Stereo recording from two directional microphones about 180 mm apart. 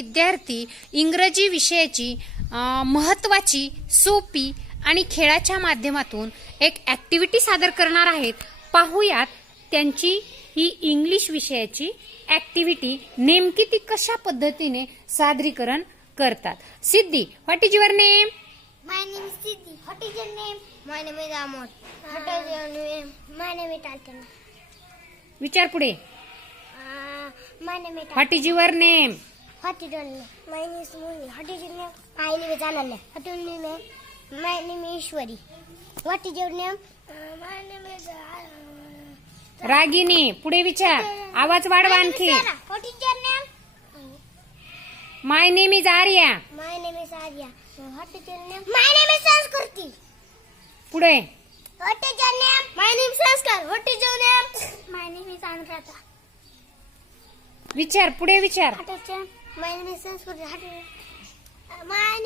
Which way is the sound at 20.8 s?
Centre (ahead or behind).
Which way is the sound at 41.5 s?
10° right (ahead or behind).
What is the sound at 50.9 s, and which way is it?
A woman's voice, 10° right (ahead or behind).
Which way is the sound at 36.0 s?
25° right (ahead or behind).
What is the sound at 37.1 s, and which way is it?
Child singing, 10° left (ahead or behind).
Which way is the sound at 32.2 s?
10° left (ahead or behind).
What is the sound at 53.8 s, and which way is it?
A woman's voice, 15° right (ahead or behind).